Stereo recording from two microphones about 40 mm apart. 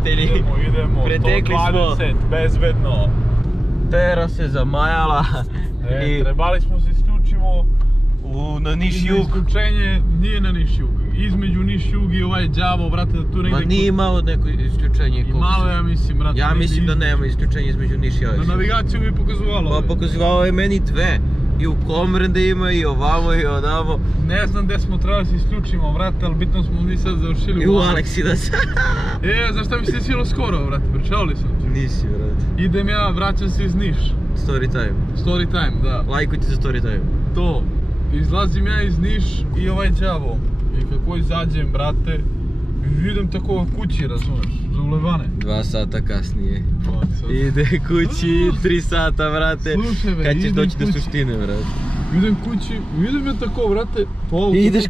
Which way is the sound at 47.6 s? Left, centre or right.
Centre.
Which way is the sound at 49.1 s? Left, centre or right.
Centre.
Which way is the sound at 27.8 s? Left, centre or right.
Centre.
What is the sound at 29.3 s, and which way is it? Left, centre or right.
Speech, left.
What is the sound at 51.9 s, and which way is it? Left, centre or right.
Speech, left.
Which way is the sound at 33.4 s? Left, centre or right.
Left.